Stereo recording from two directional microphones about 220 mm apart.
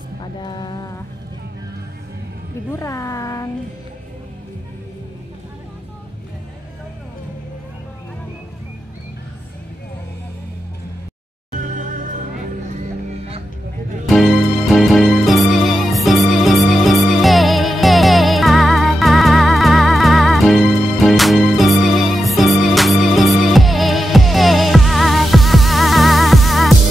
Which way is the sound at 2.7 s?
15° left (ahead or behind).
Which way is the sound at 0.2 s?
20° left (ahead or behind).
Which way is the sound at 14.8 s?
Centre (ahead or behind).